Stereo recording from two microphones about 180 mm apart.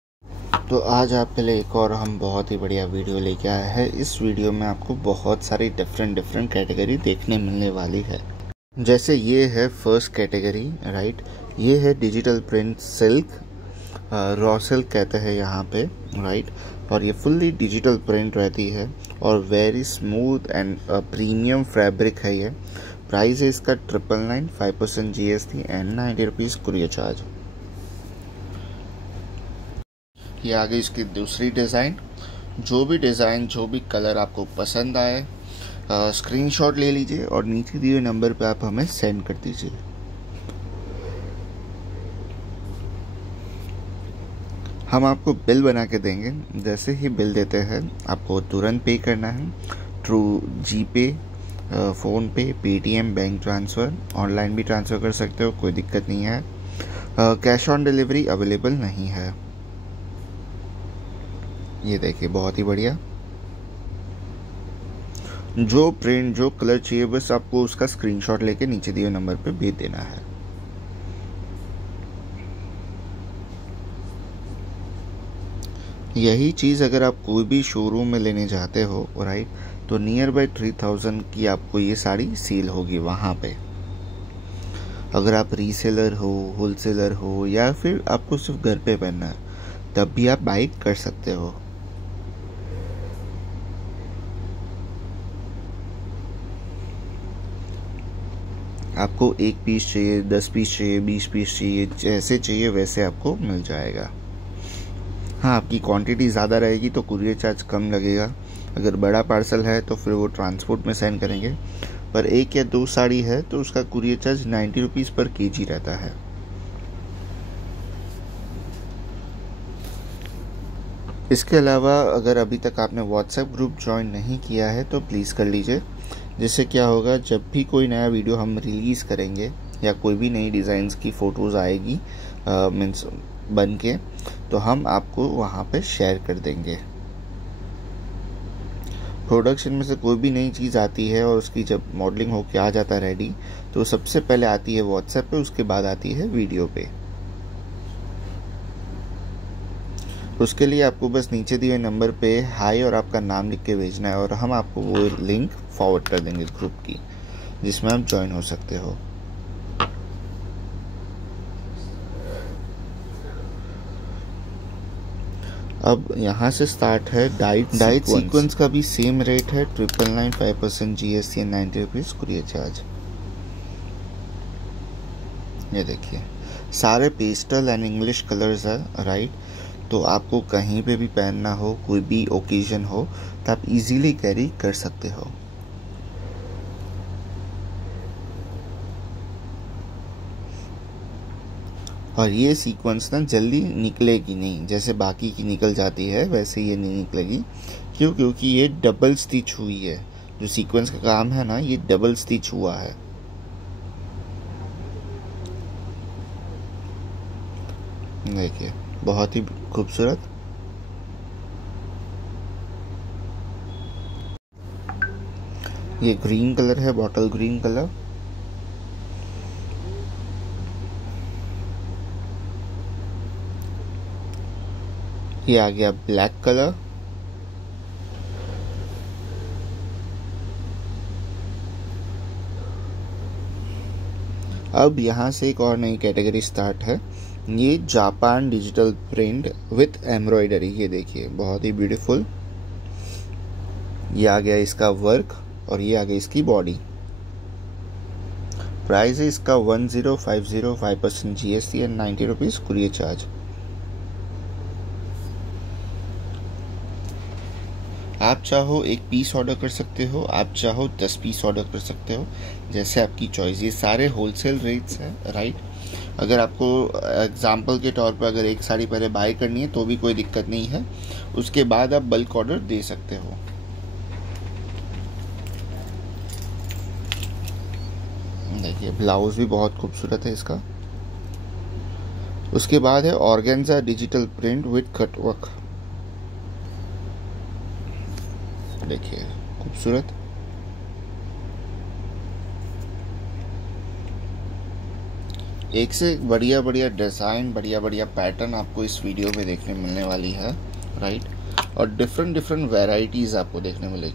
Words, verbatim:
तो आज आपके लिए एक और हम बहुत ही बढ़िया वीडियो लेके आए हैं। इस वीडियो में आपको बहुत सारी डिफरेंट डिफरेंट कैटेगरी देखने मिलने वाली है। जैसे ये है फर्स्ट कैटेगरी, राइट। ये है digital print silk, raw silk कहते हैं यहाँ पे, राइट। और ये फुल्ली डिजिटल प्रिंट रहती है और very smooth and premium fabric है ये। प्राइस है इसका triple nine, five percent G S T and ninety rupees courier charge. ये आगे इसकी दूसरी डिज़ाइन। जो भी डिज़ाइन, जो भी कलर आपको पसंद आए, स्क्रीनशॉट ले लीजिए और नीचे दिए नंबर पे आप हमें सेंड कर दीजिए। हम आपको बिल बना के देंगे। जैसे ही बिल देते हैं आपको तुरंत पे करना है थ्रू जी पे, फ़ोन पे, पेटीएम, बैंक ट्रांसफ़र, ऑनलाइन भी ट्रांसफ़र कर सकते हो, कोई दिक्कत नहीं है। कैश ऑन डिलीवरी अवेलेबल नहीं है। ये देखिए बहुत ही बढ़िया। जो प्रिंट, जो कलर चाहिए बस आपको उसका स्क्रीनशॉट लेके नीचे दिए नंबर पे भेज देना है। यही चीज़ अगर आप कोई भी शोरूम में लेने जाते हो, राइट, तो नियर बाई थ्री थाउजेंड की आपको ये साड़ी सेल होगी वहाँ पे। अगर आप रीसेलर हो, होलसेलर हो या फिर आपको सिर्फ घर पे पहनना है तब भी आप बाई कर सकते हो। आपको एक पीस चाहिए, दस पीस चाहिए, बीस पीस चाहिए, जैसे चाहिए वैसे आपको मिल जाएगा। हाँ, आपकी क्वांटिटी ज़्यादा रहेगी तो कुरियर चार्ज कम लगेगा। अगर बड़ा पार्सल है तो फिर वो ट्रांसपोर्ट में सेंड करेंगे। पर एक या दो साड़ी है तो उसका कुरियर चार्ज नाइन्टी रुपीज़ पर केजी रहता है। इसके अलावा अगर अभी तक आपने व्हाट्सएप ग्रुप ज्वाइन नहीं किया है तो प्लीज़ कर लीजिए। जिससे क्या होगा, जब भी कोई नया वीडियो हम रिलीज़ करेंगे या कोई भी नई डिज़ाइंस की फ़ोटोज़ आएगी मीन्स बन के, तो हम आपको वहाँ पे शेयर कर देंगे। प्रोडक्शन में से कोई भी नई चीज़ आती है और उसकी जब मॉडलिंग होके आ जाता है रेडी, तो सबसे पहले आती है व्हाट्सएप पे, उसके बाद आती है वीडियो पे। उसके लिए आपको बस नीचे दिए नंबर पे हाई और आपका नाम लिख के भेजना है और हम आपको वो लिंक फॉरवर्ड कर देंगे ग्रुप की। जिसमें आप ज्वाइन हो सकते हो। अब यहाँ से स्टार्ट है डाइट डाइट सीक्वेंस का भी सेम रेट है, triple nine five percent G S T and ninety rupees courier charge. ये देखिए सारे पेस्टल एंड इंग्लिश कलर्स है, राइट। तो आपको कहीं पे भी पहनना हो, कोई भी ओकेजन हो, तो आप इजीली कैरी कर सकते हो। और ये सीक्वेंस ना जल्दी निकलेगी नहीं, जैसे बाकी की निकल जाती है वैसे ये नहीं निकलेगी। क्यों? क्योंकि ये डबल स्टिच हुई है। जो सीक्वेंस का काम है ना, ये डबल स्टिच हुआ है। देखिए बहुत ही खूबसूरत। ये ग्रीन कलर है, बॉटल ग्रीन कलर। ये आ गया ब्लैक कलर। अब यहाँ से एक और नई कैटेगरी स्टार्ट है, ये Japan digital print with embroidery. ये देखिए बहुत ही ब्यूटीफुल। ये आ गया इसका वर्क और ये आ गई इसकी बॉडी। प्राइस है इसका one zero five zero, five percent G S T and ninety rupees courier charge. आप चाहो एक पीस ऑर्डर कर सकते हो, आप चाहो दस पीस ऑर्डर कर सकते हो, जैसे आपकी चॉइस। ये सारे होलसेल रेट्स हैं, राइट। अगर आपको एग्जांपल के तौर पर अगर एक साड़ी पहले बाय करनी है तो भी कोई दिक्कत नहीं है, उसके बाद आप बल्क ऑर्डर दे सकते हो। देखिए ब्लाउज भी बहुत खूबसूरत है इसका। उसके बाद है organza digital print with cutwork. देखिए खूबसूरत। एक से एक बढ़िया बढ़िया डिजाइन, बढ़िया बढ़िया पैटर्न आपको इस वीडियो में देखने मिलने वाली है, राइट। और डिफरेंट डिफरेंट वैरायटीज आपको देखने मिलेगी।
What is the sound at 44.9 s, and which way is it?
A man's voice, 15° right (ahead or behind).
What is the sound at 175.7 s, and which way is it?
Speech, 20° right (ahead or behind).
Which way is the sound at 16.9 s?
15° right (ahead or behind).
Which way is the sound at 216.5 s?
20° right (ahead or behind).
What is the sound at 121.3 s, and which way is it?
Speech, 15° right (ahead or behind).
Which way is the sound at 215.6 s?
20° right (ahead or behind).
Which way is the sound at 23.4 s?
15° right (ahead or behind).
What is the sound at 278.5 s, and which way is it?
Speech, 25° right (ahead or behind).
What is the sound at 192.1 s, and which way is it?
Speech, 25° right (ahead or behind).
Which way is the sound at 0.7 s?
15° right (ahead or behind).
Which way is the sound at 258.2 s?
35° right (ahead or behind).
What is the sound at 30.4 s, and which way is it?
Speech, 30° right (ahead or behind).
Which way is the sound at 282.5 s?
25° right (ahead or behind).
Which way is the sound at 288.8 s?
25° right (ahead or behind).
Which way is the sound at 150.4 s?
20° right (ahead or behind).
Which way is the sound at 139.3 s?
20° right (ahead or behind).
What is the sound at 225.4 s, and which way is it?
Speech, 20° right (ahead or behind).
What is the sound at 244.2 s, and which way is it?
Speech, 20° right (ahead or behind).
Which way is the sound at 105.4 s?
15° right (ahead or behind).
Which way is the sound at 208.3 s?
25° right (ahead or behind).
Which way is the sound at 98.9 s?
10° right (ahead or behind).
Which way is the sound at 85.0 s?
15° right (ahead or behind).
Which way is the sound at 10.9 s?
20° right (ahead or behind).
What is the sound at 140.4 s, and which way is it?
Speech, 20° right (ahead or behind).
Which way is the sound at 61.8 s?
15° right (ahead or behind).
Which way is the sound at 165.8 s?
20° right (ahead or behind).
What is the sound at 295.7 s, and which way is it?
Speech, 30° right (ahead or behind).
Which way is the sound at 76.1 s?
20° right (ahead or behind).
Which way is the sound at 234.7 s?
20° right (ahead or behind).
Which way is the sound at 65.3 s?
10° right (ahead or behind).